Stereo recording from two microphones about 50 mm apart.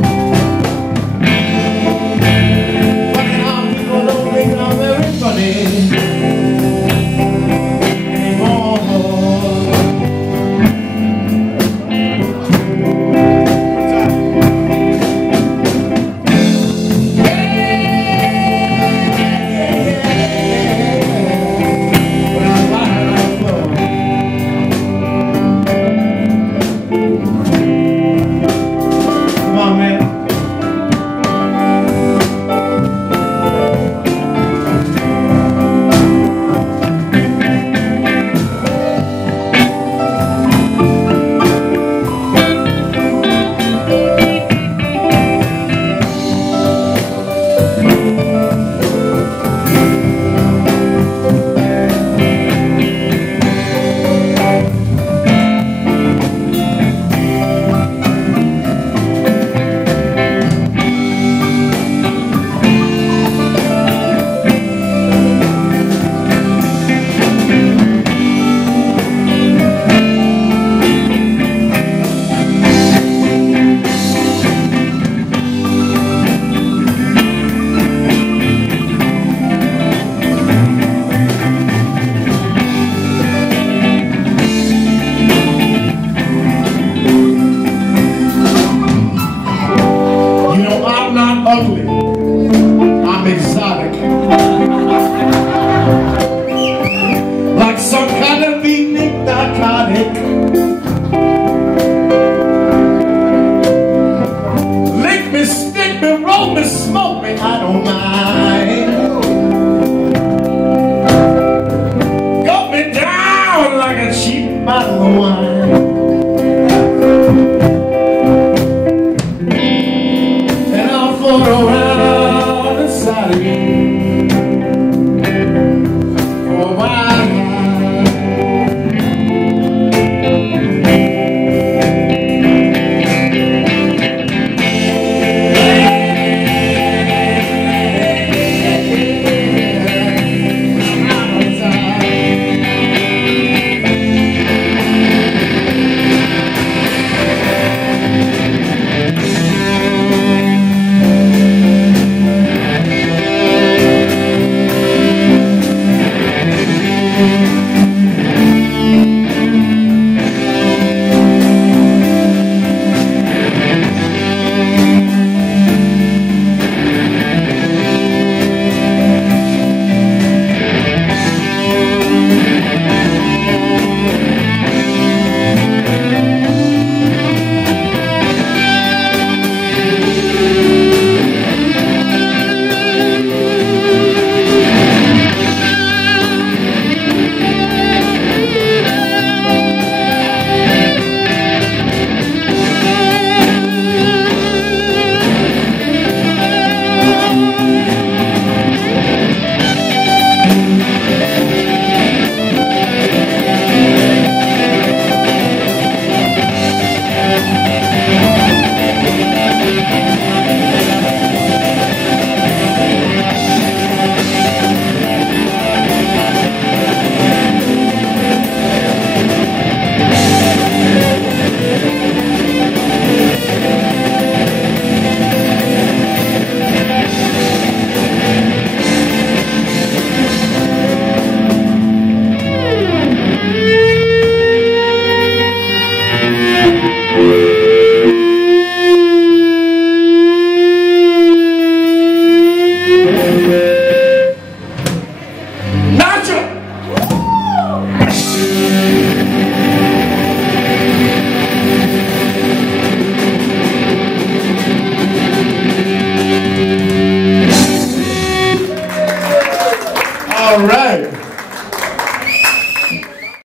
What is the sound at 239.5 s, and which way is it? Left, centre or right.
Music, left.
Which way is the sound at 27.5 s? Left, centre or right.
Centre.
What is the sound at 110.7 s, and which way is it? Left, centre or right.
Music, centre.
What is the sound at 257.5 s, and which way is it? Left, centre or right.
Music, centre.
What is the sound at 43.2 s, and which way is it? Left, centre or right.
Music, centre.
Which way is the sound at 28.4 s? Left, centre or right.
Centre.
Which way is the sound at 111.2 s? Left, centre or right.
Centre.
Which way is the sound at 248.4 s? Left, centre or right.
Centre.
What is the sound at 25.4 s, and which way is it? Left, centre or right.
Music, centre.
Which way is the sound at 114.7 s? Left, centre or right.
Centre.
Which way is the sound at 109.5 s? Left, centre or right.
Centre.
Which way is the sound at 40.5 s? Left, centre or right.
Centre.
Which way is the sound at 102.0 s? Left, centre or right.
Centre.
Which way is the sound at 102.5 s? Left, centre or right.
Centre.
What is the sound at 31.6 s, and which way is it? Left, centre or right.
Music, centre.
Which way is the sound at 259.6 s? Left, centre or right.
Right.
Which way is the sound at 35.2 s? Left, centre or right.
Centre.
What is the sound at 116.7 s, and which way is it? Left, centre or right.
Music, centre.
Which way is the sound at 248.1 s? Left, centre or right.
Centre.